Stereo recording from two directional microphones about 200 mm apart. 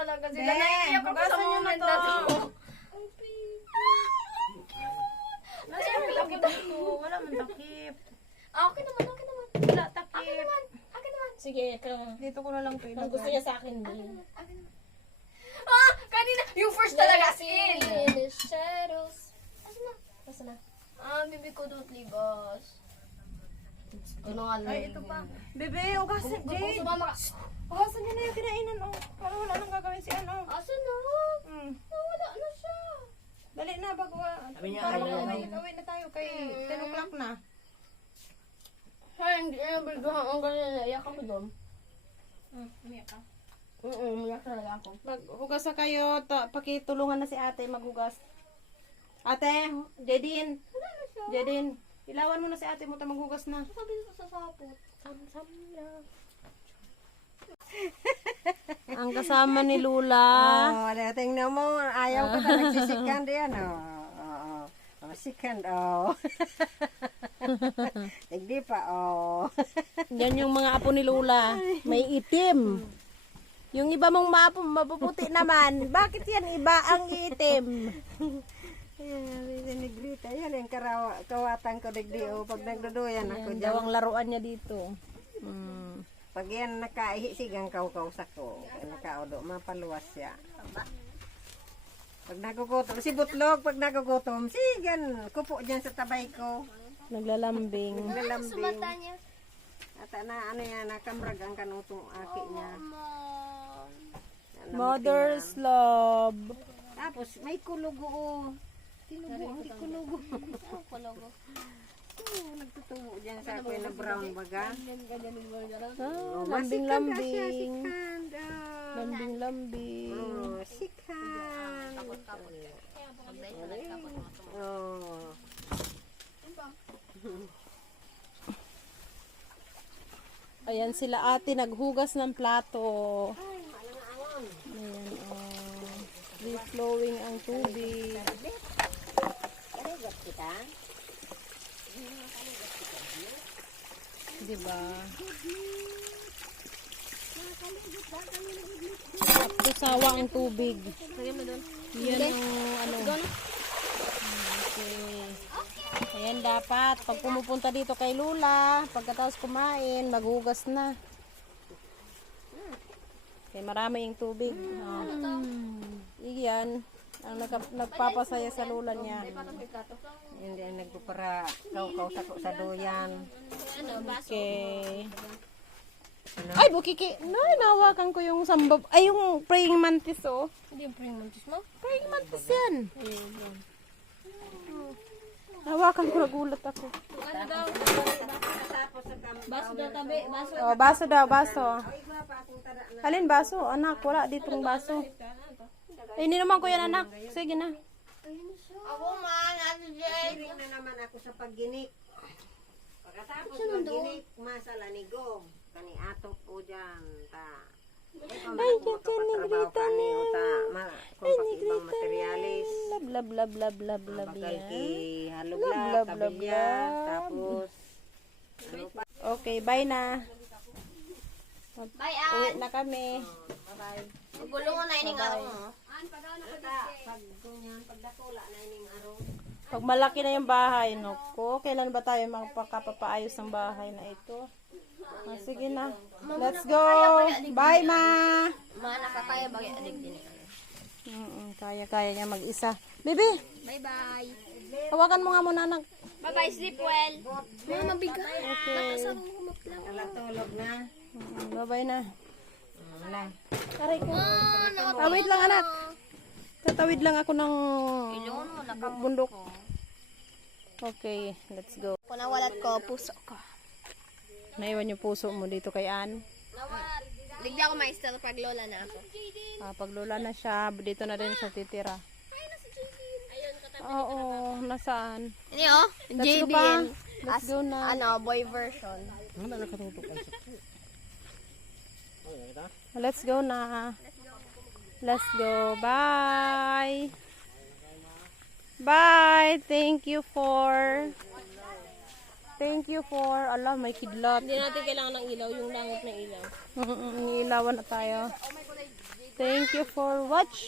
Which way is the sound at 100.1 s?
5° left (ahead or behind).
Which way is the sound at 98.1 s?
20° right (ahead or behind).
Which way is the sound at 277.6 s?
20° left (ahead or behind).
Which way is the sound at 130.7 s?
20° left (ahead or behind).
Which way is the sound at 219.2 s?
5° left (ahead or behind).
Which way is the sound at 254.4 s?
50° right (ahead or behind).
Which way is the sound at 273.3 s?
55° right (ahead or behind).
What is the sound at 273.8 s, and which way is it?
Speech, centre (ahead or behind).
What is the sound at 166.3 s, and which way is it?
Speech, 25° left (ahead or behind).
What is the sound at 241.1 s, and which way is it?
Speech, 10° left (ahead or behind).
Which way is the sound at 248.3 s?
10° left (ahead or behind).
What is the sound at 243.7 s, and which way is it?
Speech, 50° right (ahead or behind).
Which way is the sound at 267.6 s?
40° right (ahead or behind).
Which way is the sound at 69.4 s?
Centre (ahead or behind).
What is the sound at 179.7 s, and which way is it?
Speech, centre (ahead or behind).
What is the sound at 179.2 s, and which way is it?
Speech, 20° left (ahead or behind).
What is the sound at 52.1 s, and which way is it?
A woman's voice, 40° left (ahead or behind).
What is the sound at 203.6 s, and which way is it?
Speech, 45° left (ahead or behind).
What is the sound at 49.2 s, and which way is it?
A woman's voice, 30° left (ahead or behind).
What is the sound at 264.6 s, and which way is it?
Speech, centre (ahead or behind).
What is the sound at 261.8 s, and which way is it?
Speech, 15° left (ahead or behind).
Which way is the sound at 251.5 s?
30° left (ahead or behind).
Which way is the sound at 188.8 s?
30° right (ahead or behind).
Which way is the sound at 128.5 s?
30° left (ahead or behind).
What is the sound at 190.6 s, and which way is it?
Speech, 20° right (ahead or behind).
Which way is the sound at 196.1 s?
Centre (ahead or behind).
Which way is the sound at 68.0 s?
Centre (ahead or behind).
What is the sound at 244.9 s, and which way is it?
Speech, 30° left (ahead or behind).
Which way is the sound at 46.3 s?
30° left (ahead or behind).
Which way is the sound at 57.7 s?
5° right (ahead or behind).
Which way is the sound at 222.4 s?
25° left (ahead or behind).